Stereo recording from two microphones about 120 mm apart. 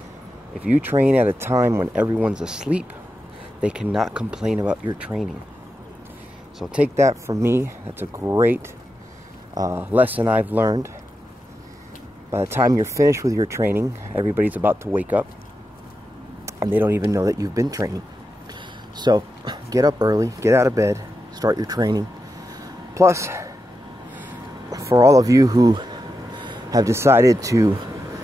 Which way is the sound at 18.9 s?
35° right (ahead or behind).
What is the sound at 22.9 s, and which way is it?
A man's voice, 25° right (ahead or behind).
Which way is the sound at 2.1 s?
10° right (ahead or behind).